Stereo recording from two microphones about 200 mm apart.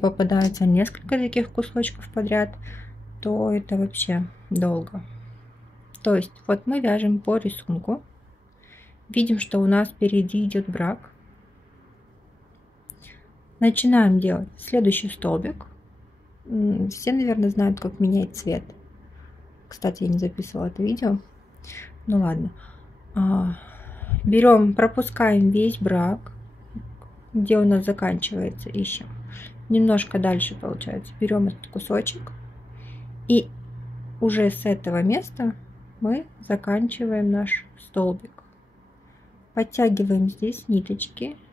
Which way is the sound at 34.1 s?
10° left (ahead or behind).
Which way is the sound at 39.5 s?
15° left (ahead or behind).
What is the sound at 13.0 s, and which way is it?
A woman's voice, 10° left (ahead or behind).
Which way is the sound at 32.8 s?
10° left (ahead or behind).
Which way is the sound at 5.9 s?
5° left (ahead or behind).